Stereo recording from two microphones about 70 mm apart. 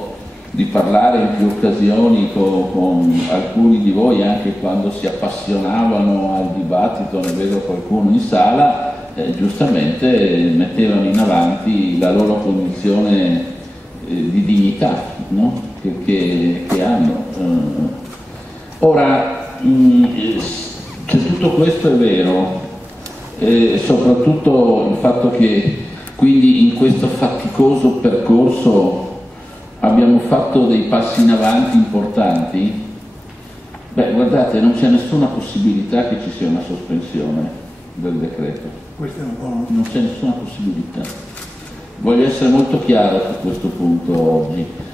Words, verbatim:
di parlare in più occasioni con, con alcuni di voi, anche quando si appassionavano al dibattito, ne vedo qualcuno in sala, eh, giustamente mettevano in avanti la loro condizione eh, di dignità, no? che, che, che hanno. Eh, ora, mh, cioè, tutto questo è vero, eh, soprattutto il fatto che quindi in questo faticoso percorso abbiamo fatto dei passi in avanti importanti. Beh, guardate, non c'è nessuna possibilità che ci sia una sospensione del decreto. Questo è un buono. Non c'è nessuna possibilità. Voglio essere molto chiaro su questo punto oggi.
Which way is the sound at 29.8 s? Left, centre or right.
Left.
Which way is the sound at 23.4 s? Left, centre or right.
Centre.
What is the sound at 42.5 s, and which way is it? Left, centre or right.
A man's voice, left.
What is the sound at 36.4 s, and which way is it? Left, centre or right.
A man's voice, centre.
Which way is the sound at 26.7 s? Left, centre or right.
Left.